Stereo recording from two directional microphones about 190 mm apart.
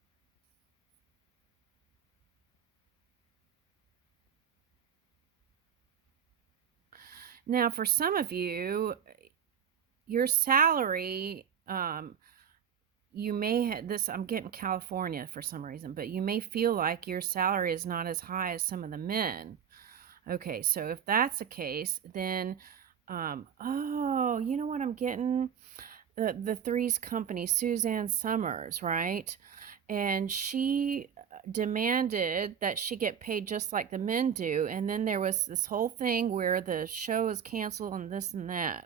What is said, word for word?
Now, for some of you, your salary, um, you may have this, I'm getting California for some reason, but you may feel like your salary is not as high as some of the men. Okay, so if that's the case, then, um, oh, you know what I'm getting? The, the Three's Company, Suzanne Summers, right? And she uh, demanded that she get paid just like the men do. And then there was this whole thing where the show is canceled and this and that.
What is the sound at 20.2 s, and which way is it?
Speech, 50° right (ahead or behind).